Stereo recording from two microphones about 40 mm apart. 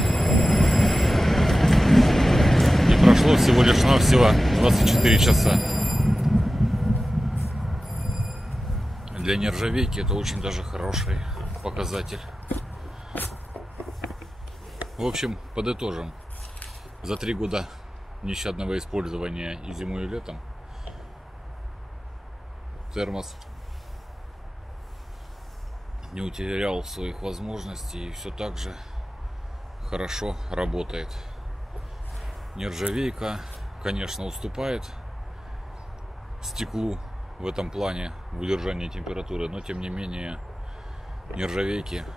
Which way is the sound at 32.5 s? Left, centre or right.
Centre.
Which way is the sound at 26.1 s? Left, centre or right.
Centre.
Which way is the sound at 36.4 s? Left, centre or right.
Centre.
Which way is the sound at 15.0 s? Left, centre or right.
Centre.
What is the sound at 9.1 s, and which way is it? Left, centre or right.
Speech, centre.